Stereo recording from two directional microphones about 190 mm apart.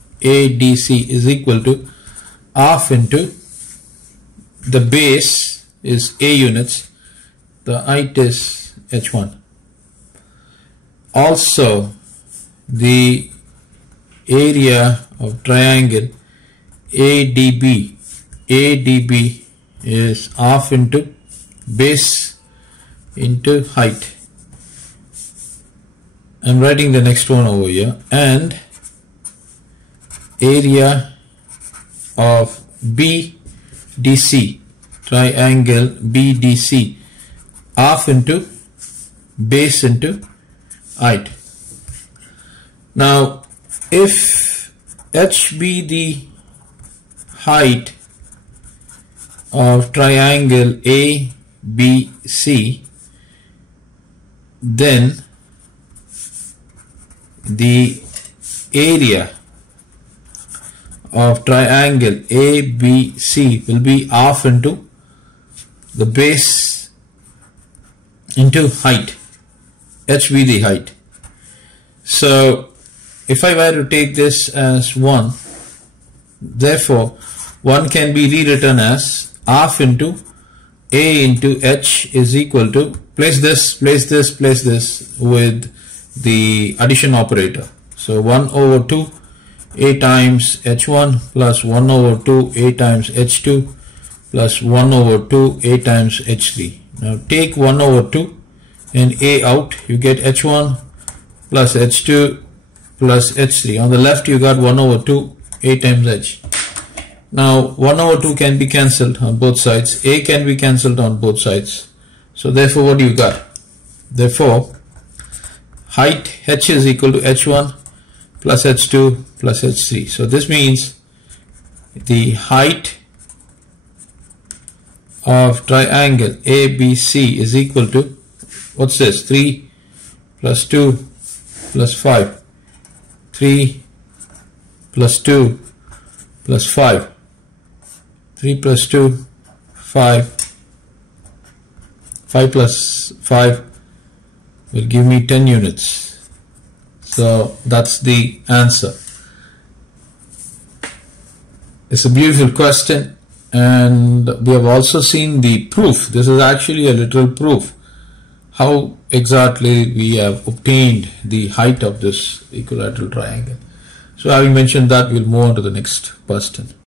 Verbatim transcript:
A D C is equal to half into the base is A units, the height is H one. Also the area of triangle A D B, A D B is half into base into height. I'm writing the next one over here, and area of B D C, triangle B D C, half into base into height. Now if H be the height of triangle A B C, then the area of triangle A B C will be half into the base into height. H be the height. So if I were to take this as one, therefore one can be rewritten as half into A into H is equal to, place this, place this, place this with the addition operator. So one over two A times H one plus one over two A times H two plus one over two A times H three. Now take one over two and A out, you get H one plus H two plus H three. On the left you got one over two A times H. Now one over two can be cancelled on both sides, A can be cancelled on both sides. So therefore what do you got? Therefore height H is equal to H one plus H two plus H three. So this means the height of triangle A B C is equal to, what's this, three plus two plus five, three plus two plus five, three plus two, five, five plus five will give me ten units. So that's the answer. It's a beautiful question, and we have also seen the proof. This is actually a literal proof how exactly we have obtained the height of this equilateral triangle. So having mentioned that, we'll move on to the next question.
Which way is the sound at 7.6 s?
45° left (ahead or behind).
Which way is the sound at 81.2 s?
45° left (ahead or behind).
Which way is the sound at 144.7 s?
35° left (ahead or behind).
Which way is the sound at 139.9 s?
35° left (ahead or behind).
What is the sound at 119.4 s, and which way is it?
Speech, 40° left (ahead or behind).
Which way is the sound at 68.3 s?
45° left (ahead or behind).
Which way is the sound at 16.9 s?
45° left (ahead or behind).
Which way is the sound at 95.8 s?
40° left (ahead or behind).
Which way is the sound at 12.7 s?
45° left (ahead or behind).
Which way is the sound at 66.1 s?
45° left (ahead or behind).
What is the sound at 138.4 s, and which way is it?
Speech, 40° left (ahead or behind).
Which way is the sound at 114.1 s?
40° left (ahead or behind).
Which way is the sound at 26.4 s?
45° left (ahead or behind).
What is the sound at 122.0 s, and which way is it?
Speech, 35° left (ahead or behind).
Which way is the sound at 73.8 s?
40° left (ahead or behind).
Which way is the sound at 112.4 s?
45° left (ahead or behind).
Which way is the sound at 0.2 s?
40° left (ahead or behind).